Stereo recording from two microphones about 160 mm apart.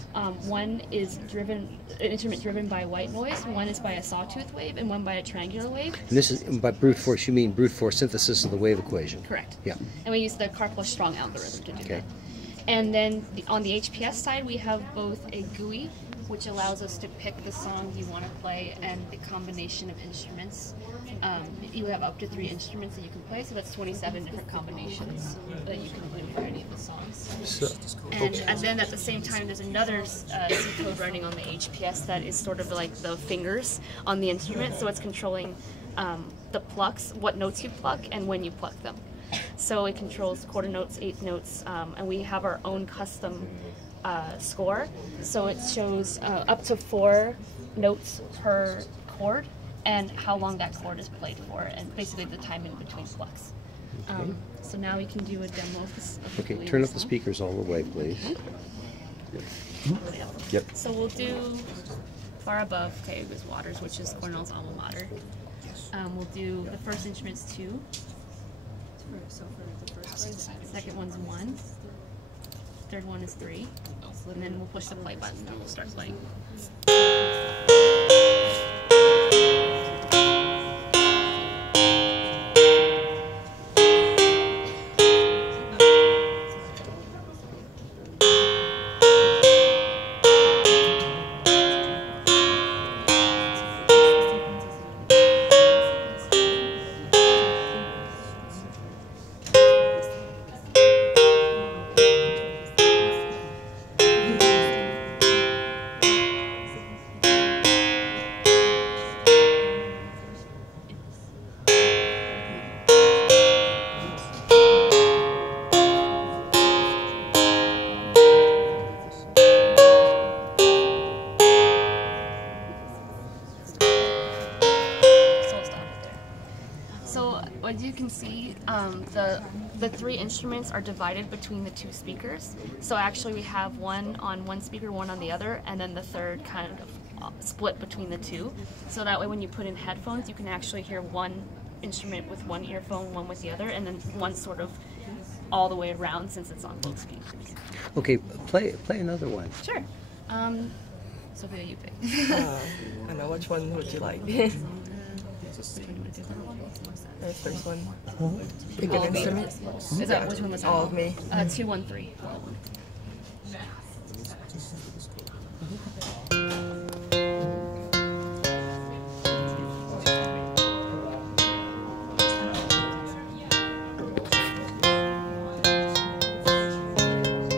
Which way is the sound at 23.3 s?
50° right (ahead or behind).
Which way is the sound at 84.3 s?
10° right (ahead or behind).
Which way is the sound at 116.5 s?
45° right (ahead or behind).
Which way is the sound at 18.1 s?
50° right (ahead or behind).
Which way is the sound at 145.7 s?
10° right (ahead or behind).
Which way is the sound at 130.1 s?
15° right (ahead or behind).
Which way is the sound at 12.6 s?
55° right (ahead or behind).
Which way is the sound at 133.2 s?
5° right (ahead or behind).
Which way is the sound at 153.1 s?
60° left (ahead or behind).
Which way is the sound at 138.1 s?
10° right (ahead or behind).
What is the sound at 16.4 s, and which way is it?
A woman's voice, 55° right (ahead or behind).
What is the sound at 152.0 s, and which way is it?
A woman's voice, 75° right (ahead or behind).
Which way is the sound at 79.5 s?
10° right (ahead or behind).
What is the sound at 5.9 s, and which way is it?
Speech, 10° right (ahead or behind).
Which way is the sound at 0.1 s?
50° right (ahead or behind).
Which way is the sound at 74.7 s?
90° right.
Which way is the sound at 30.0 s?
40° right (ahead or behind).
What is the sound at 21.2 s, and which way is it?
A woman's voice, 55° right (ahead or behind).